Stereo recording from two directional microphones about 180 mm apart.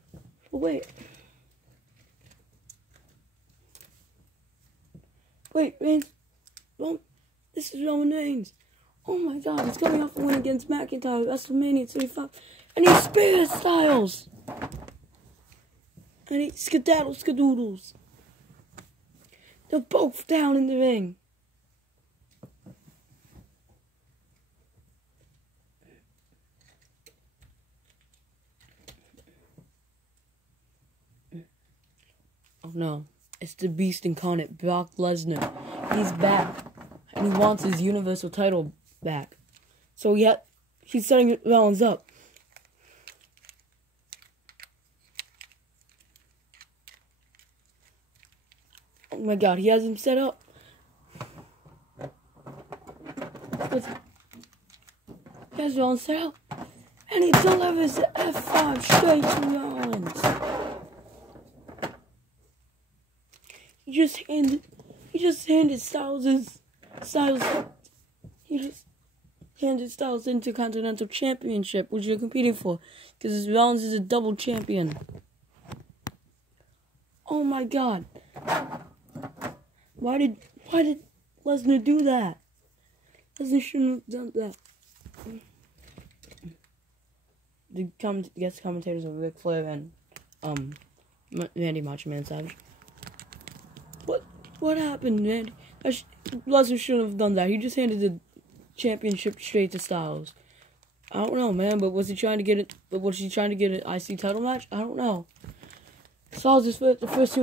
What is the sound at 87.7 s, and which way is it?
Speech, 45° right (ahead or behind).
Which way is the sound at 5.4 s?
45° right (ahead or behind).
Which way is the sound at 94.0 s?
40° right (ahead or behind).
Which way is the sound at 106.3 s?
35° right (ahead or behind).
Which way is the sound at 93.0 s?
55° right (ahead or behind).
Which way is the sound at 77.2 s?
35° right (ahead or behind).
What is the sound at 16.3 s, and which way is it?
Speech, 35° right (ahead or behind).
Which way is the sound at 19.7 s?
40° right (ahead or behind).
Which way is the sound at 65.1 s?
40° right (ahead or behind).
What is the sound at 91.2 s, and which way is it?
Speech, 45° right (ahead or behind).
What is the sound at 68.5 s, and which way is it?
Speech, 45° right (ahead or behind).